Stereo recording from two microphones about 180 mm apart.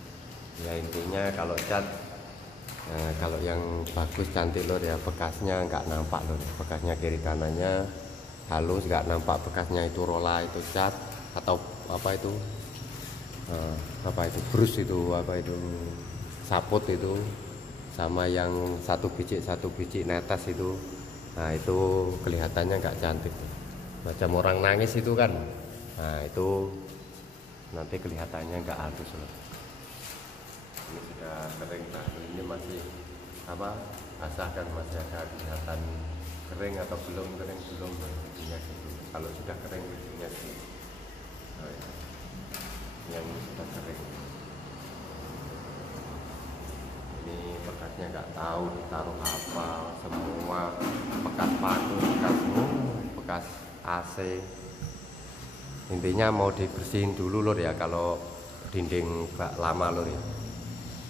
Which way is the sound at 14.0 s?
20° left (ahead or behind).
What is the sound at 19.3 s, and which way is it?
Speech, 15° left (ahead or behind).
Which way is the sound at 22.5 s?
30° left (ahead or behind).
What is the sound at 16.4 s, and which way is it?
Speech, 25° left (ahead or behind).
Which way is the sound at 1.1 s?
5° left (ahead or behind).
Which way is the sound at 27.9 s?
Centre (ahead or behind).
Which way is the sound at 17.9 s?
30° left (ahead or behind).